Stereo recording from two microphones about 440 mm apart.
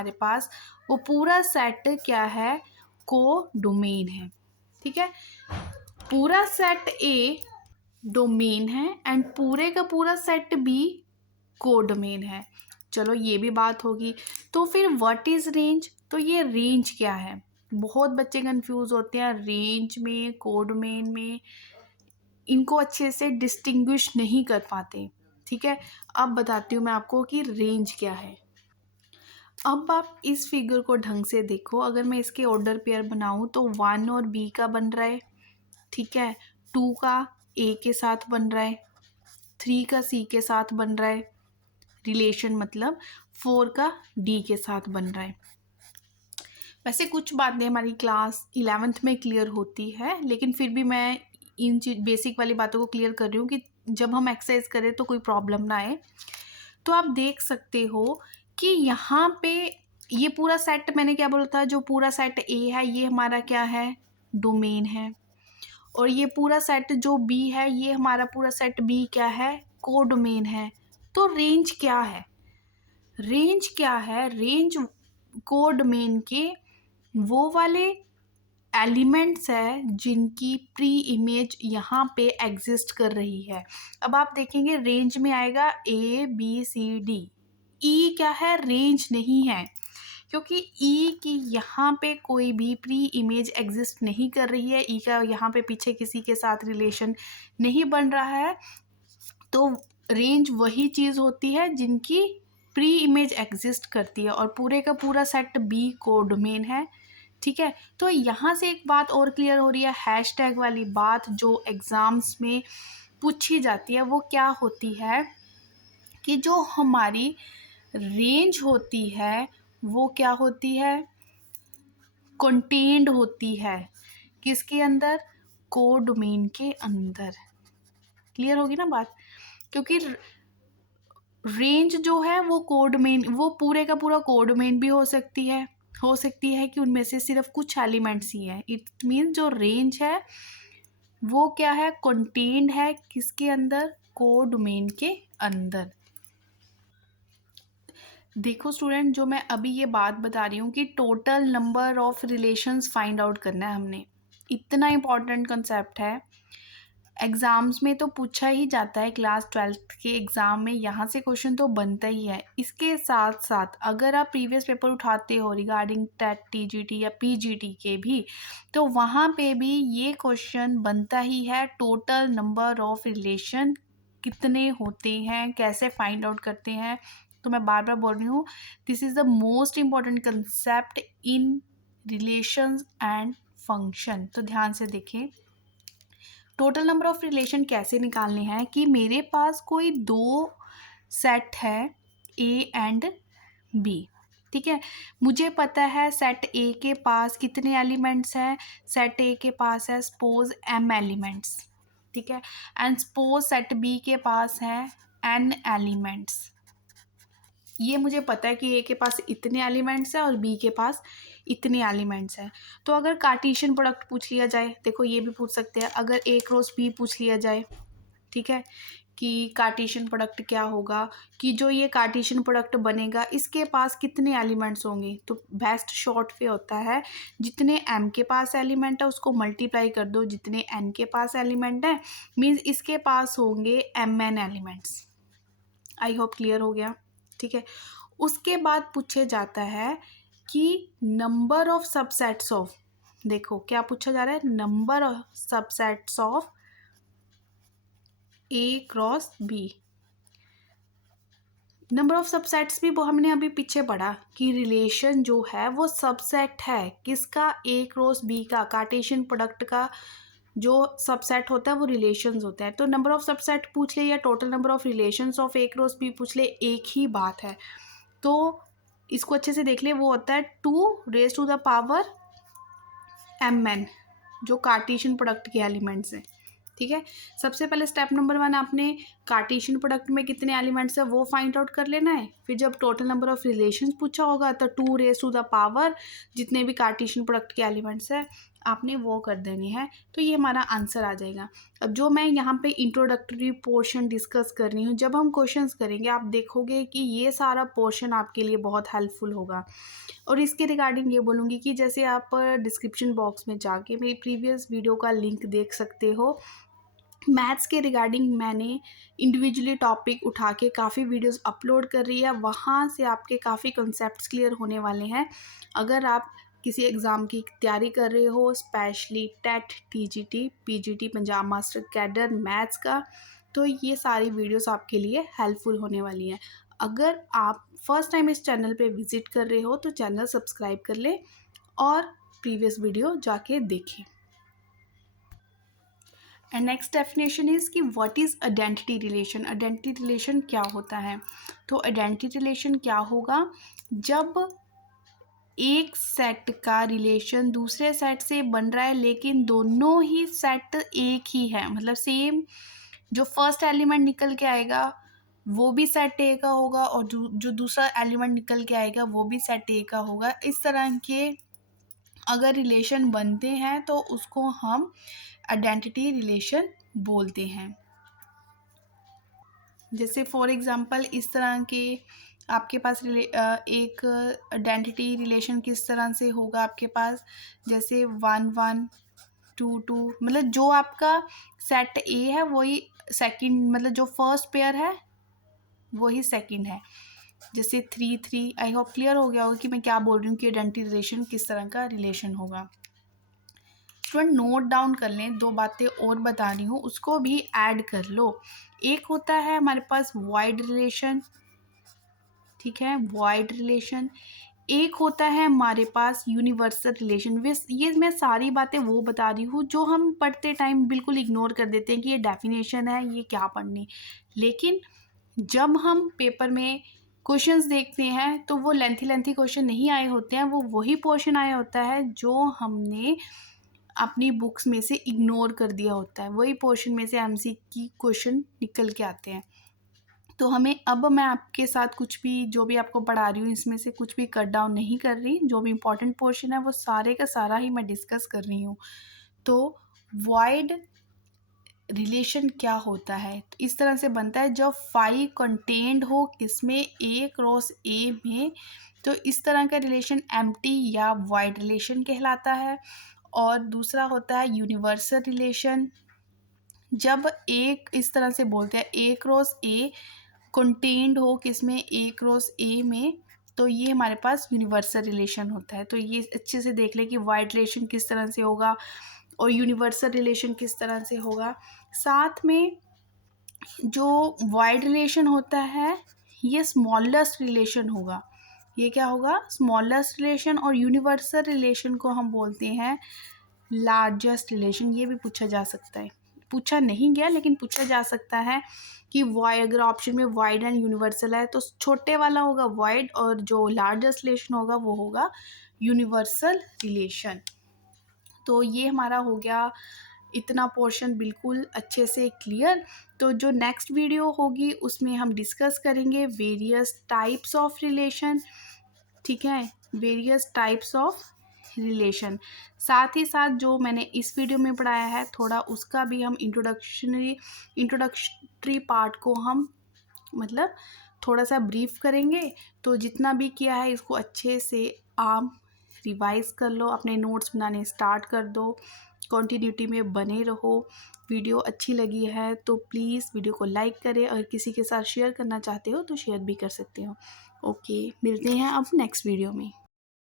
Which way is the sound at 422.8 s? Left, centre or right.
Right.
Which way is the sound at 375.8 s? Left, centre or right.
Right.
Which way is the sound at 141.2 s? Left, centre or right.
Right.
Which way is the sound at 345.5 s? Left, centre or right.
Right.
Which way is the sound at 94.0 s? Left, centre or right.
Right.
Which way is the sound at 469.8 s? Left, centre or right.
Right.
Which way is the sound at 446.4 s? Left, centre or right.
Right.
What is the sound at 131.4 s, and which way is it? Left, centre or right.
Speech, right.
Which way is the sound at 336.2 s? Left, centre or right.
Right.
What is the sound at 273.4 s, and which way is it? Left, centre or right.
Speech, right.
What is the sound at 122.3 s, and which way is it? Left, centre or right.
A woman's voice, right.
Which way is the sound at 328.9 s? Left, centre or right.
Right.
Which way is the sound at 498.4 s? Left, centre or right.
Right.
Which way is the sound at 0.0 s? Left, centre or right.
Right.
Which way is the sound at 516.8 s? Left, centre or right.
Right.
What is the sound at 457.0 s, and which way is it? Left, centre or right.
Speech, right.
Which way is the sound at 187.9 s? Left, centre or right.
Right.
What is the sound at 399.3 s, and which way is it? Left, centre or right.
Speech, right.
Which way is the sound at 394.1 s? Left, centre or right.
Right.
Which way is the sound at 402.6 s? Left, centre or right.
Right.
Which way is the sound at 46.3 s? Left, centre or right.
Right.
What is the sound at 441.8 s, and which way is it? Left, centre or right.
Speech, right.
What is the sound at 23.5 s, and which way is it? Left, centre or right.
A woman's voice, right.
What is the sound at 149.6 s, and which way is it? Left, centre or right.
Speech, right.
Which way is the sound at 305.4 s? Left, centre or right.
Right.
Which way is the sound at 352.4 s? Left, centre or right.
Right.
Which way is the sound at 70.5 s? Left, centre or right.
Right.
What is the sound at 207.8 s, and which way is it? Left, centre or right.
Speech, right.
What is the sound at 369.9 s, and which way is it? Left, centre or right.
A woman's voice, right.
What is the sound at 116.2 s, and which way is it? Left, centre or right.
Speech, right.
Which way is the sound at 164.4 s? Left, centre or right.
Right.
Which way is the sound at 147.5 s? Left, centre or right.
Right.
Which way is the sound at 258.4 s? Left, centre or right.
Right.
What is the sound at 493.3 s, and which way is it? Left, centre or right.
Speech, right.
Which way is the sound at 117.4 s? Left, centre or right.
Right.